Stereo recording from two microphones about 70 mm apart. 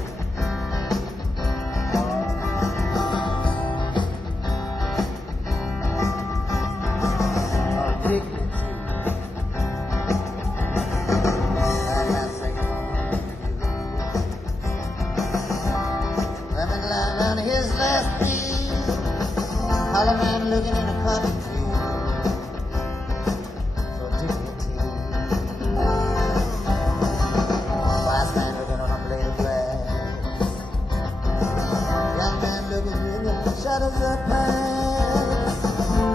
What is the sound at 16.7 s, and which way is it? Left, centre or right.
Music, left.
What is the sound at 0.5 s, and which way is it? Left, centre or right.
Music, centre.